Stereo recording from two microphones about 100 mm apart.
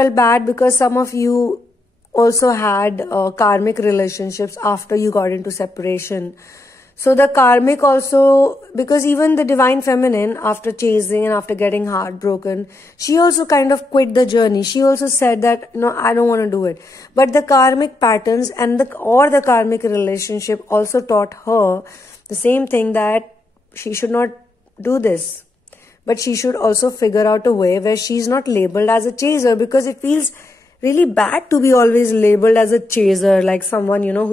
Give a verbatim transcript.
felt bad because some of you also had uh, karmic relationships after you got into separation. So the karmic also, because even the divine feminine, after chasing and after getting heartbroken, she also kind of quit the journey. She also said that, no, I don't want to do it. But the karmic patterns and the, or the karmic relationship also taught her the same thing, that she should not do this. But she should also figure out a way where she's not labeled as a chaser, because it feels really bad to be always labeled as a chaser, like someone, you know, who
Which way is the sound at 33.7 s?
20° left (ahead or behind).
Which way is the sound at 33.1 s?
Centre (ahead or behind).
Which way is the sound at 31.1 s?
5° left (ahead or behind).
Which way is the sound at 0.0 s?
30° left (ahead or behind).